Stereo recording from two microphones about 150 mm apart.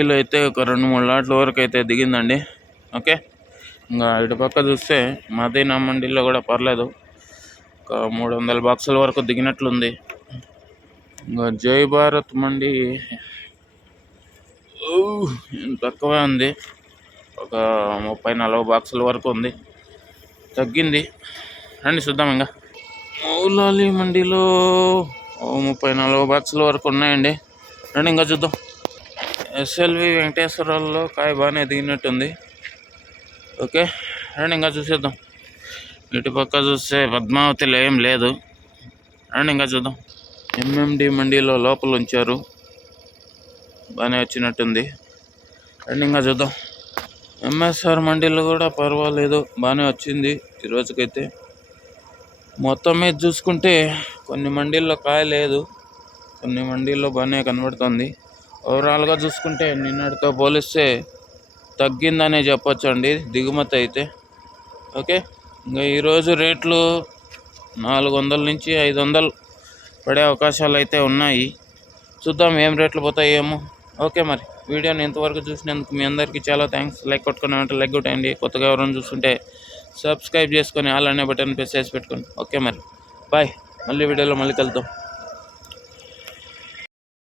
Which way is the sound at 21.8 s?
Centre (ahead or behind).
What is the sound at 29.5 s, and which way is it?
Speech, 5° right (ahead or behind).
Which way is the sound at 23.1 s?
10° left (ahead or behind).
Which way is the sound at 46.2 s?
10° left (ahead or behind).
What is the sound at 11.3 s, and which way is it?
Speech, 25° right (ahead or behind).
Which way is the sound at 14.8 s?
10° right (ahead or behind).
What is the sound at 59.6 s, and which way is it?
Speech, 40° left (ahead or behind).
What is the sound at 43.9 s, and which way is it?
A man's voice, 10° left (ahead or behind).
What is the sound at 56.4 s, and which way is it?
A man's voice, 10° left (ahead or behind).